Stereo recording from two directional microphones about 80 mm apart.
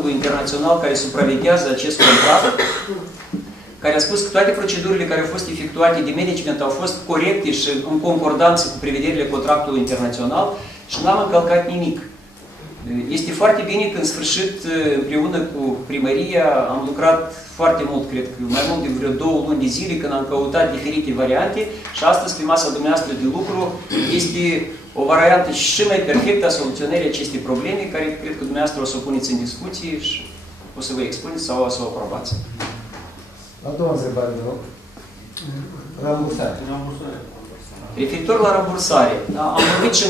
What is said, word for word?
internațional care supraveghează acest contract, care a spus că toate procedurile care au fost efectuate de management au fost corecte și în concordanță cu prevederile contractului internațional și n-am încălcat nimic. Este foarte bine că în sfârșit, împreună cu primăria, am lucrat foarte mult, cred că mai mult de vreo două luni de zile, când am căutat diferite variante și astăzi, pe masa dumneavoastră de lucru, este o variantă și mai perfectă a soluționării acestei probleme, care cred că dumneavoastră o să o puneți în discuție și o să vă expuneți sau o să o aprobați. La două întrebări, vă rog. Rambursare. Referitor la rambursare, am vorbit și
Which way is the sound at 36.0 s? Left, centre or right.
Left.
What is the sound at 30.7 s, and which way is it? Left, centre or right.
Speech, centre.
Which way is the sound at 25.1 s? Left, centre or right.
Centre.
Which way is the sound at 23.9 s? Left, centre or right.
Left.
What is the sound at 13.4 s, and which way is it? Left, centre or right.
A man's voice, centre.